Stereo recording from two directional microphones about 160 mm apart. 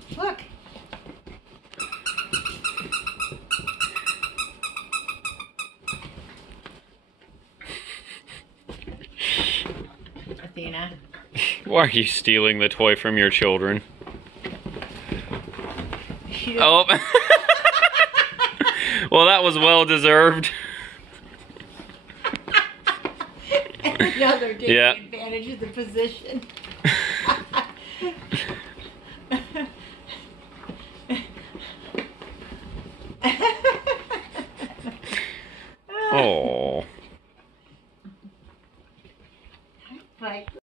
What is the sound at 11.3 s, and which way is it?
Speech, 5° left (ahead or behind).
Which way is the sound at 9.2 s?
5° left (ahead or behind).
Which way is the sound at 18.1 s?
80° left.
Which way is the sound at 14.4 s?
10° left (ahead or behind).